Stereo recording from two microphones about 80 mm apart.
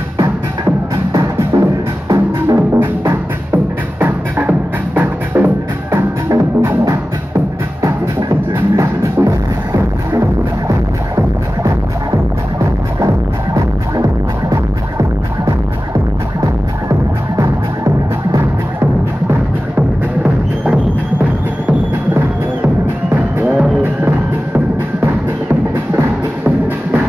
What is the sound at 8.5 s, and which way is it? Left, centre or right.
Music, right.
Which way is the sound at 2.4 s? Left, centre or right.
Right.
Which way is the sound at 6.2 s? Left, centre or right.
Right.